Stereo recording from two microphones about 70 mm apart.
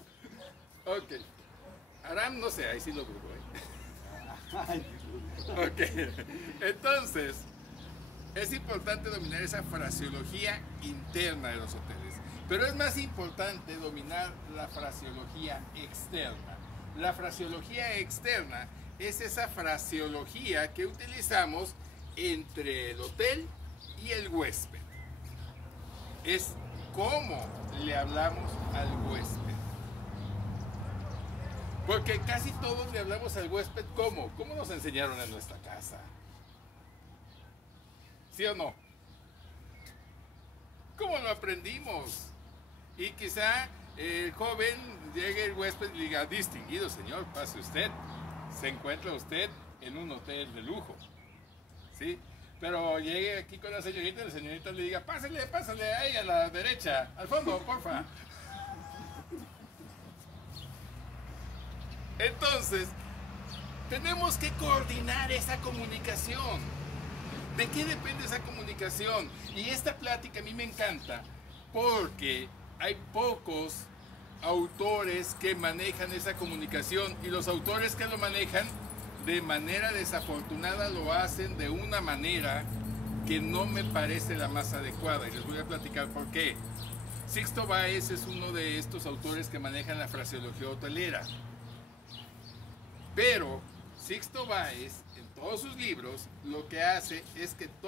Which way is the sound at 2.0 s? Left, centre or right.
Centre.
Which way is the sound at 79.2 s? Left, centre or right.
Centre.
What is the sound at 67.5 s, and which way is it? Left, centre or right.
Speech, centre.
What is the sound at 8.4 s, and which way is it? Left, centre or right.
Speech, centre.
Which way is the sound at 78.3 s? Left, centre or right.
Centre.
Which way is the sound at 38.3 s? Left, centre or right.
Centre.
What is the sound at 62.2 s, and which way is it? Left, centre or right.
A man's voice, centre.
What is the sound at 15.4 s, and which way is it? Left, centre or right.
Speech, right.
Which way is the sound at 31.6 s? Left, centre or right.
Right.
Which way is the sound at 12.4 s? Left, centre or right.
Right.